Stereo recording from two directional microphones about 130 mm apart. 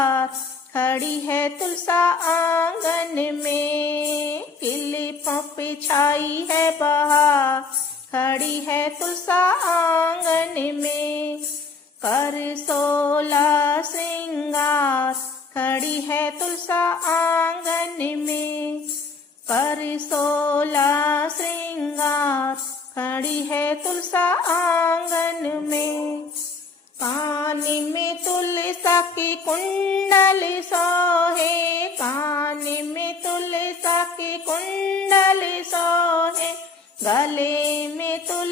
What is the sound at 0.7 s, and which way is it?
Music, 15° left (ahead or behind).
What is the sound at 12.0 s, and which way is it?
Music, 20° left (ahead or behind).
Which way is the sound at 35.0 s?
20° left (ahead or behind).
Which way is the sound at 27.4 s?
25° left (ahead or behind).